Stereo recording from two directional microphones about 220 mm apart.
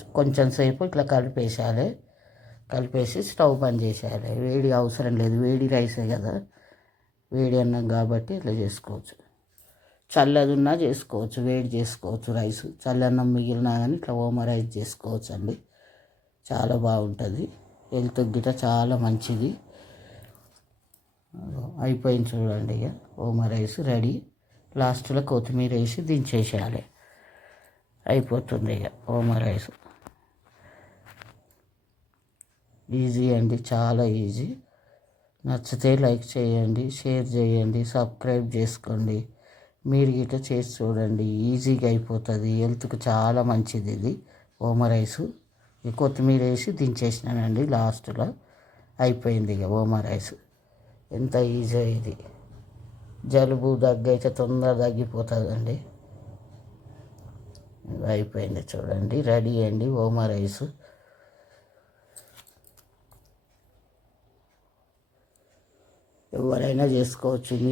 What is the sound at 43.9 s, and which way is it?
Speech, 15° left (ahead or behind).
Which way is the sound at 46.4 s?
15° left (ahead or behind).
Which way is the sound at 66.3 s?
10° left (ahead or behind).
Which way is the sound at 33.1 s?
15° left (ahead or behind).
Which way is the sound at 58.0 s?
15° left (ahead or behind).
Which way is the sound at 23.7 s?
10° left (ahead or behind).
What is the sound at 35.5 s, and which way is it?
Speech, 20° left (ahead or behind).